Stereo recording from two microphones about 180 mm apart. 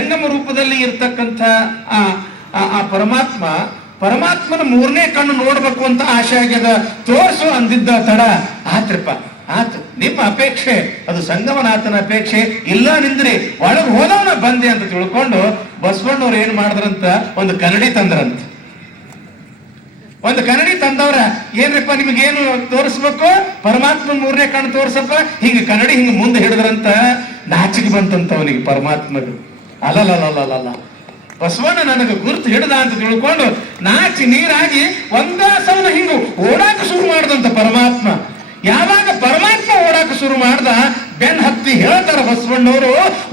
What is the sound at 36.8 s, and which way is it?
A man's voice, 50° left (ahead or behind).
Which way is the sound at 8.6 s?
40° left (ahead or behind).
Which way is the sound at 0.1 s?
50° left (ahead or behind).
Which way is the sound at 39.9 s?
50° left (ahead or behind).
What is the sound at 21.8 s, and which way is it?
A man's voice, 50° left (ahead or behind).